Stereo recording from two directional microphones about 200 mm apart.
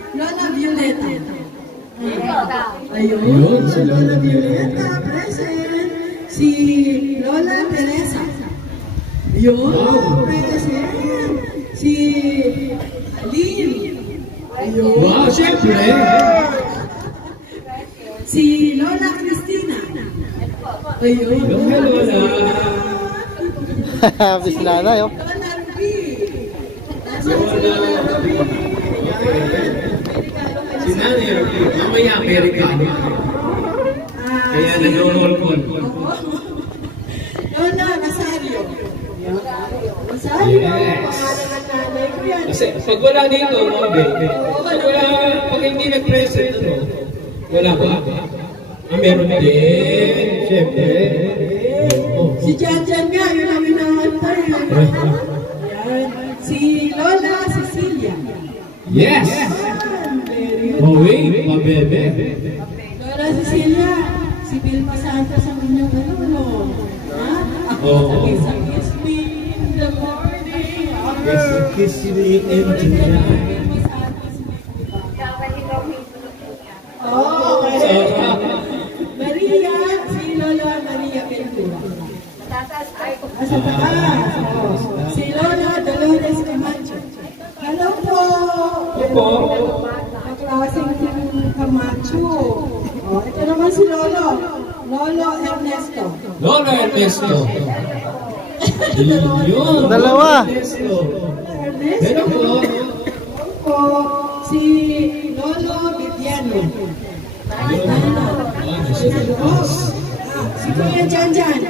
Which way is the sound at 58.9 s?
55° right (ahead or behind).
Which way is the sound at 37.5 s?
35° right (ahead or behind).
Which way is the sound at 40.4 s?
55° right (ahead or behind).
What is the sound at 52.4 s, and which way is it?
Speech, 45° right (ahead or behind).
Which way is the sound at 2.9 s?
50° right (ahead or behind).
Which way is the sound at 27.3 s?
50° right (ahead or behind).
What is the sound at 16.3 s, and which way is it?
Run, 45° right (ahead or behind).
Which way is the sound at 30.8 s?
60° right (ahead or behind).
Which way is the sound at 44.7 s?
55° right (ahead or behind).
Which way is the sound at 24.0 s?
25° left (ahead or behind).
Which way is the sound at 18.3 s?
45° right (ahead or behind).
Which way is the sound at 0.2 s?
45° right (ahead or behind).